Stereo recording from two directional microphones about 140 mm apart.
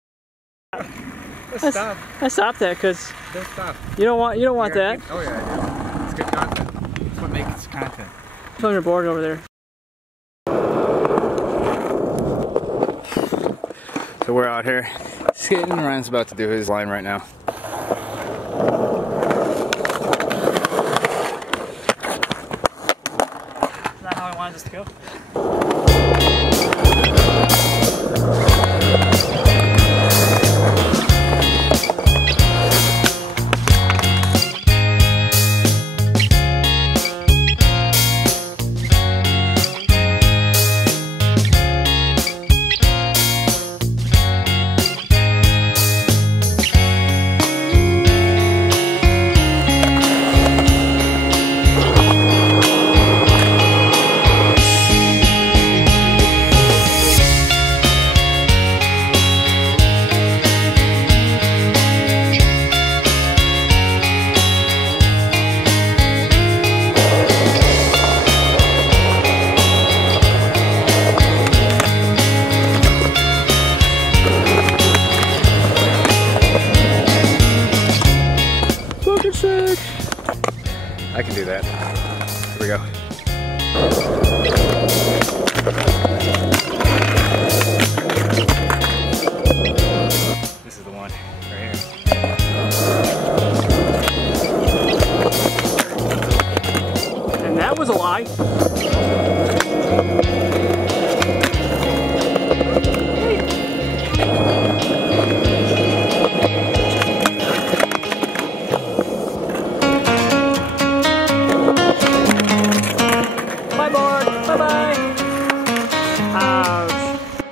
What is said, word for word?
Let's I, stop. I stopped that because you don't want you don't want that. Keep, oh yeah, I do. It's good content. That's what makes content. Film your board over there. So we're out here skating. Ryan's about to do his line right now. Is that how I wanted this to go? I can do that. Here we go. This is the one right here. And that was a lie.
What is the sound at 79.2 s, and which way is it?
Music, centre (ahead or behind).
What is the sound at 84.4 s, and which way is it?
Skateboard, centre (ahead or behind).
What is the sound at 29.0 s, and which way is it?
Music, centre (ahead or behind).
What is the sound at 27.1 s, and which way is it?
Music, centre (ahead or behind).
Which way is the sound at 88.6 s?
15° right (ahead or behind).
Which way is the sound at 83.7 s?
Centre (ahead or behind).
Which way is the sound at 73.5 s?
Centre (ahead or behind).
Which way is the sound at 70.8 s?
Centre (ahead or behind).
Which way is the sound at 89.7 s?
Centre (ahead or behind).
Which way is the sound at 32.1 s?
Centre (ahead or behind).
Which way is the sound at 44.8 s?
Centre (ahead or behind).